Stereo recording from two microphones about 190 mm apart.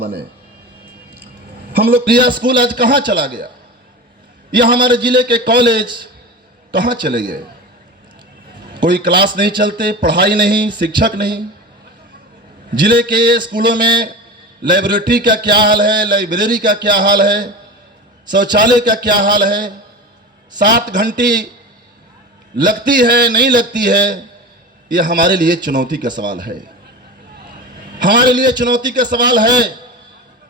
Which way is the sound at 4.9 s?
65° right (ahead or behind).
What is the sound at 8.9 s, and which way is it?
Speech, 65° right (ahead or behind).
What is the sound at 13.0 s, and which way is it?
Speech, 60° right (ahead or behind).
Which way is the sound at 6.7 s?
50° right (ahead or behind).